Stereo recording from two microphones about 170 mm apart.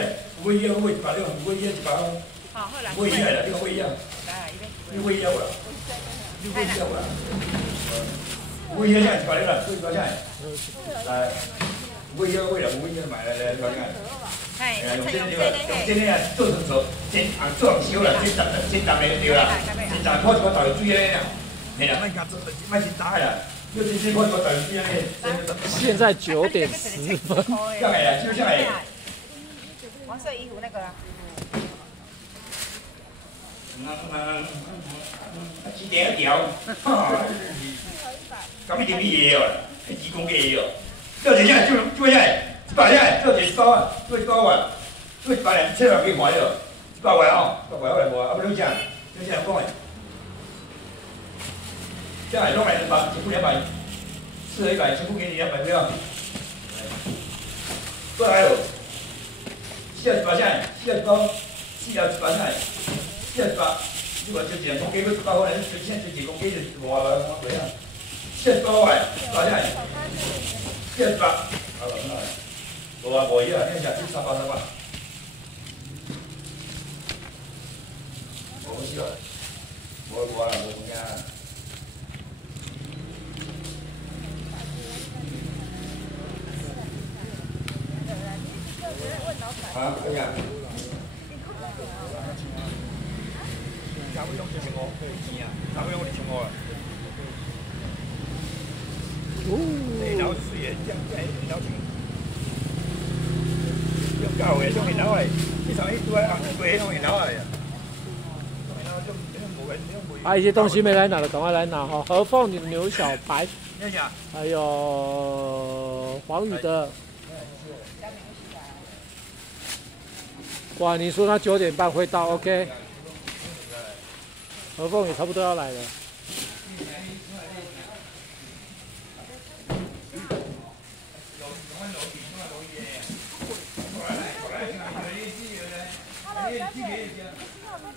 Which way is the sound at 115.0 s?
10° right (ahead or behind).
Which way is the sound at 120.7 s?
5° right (ahead or behind).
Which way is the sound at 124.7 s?
10° right (ahead or behind).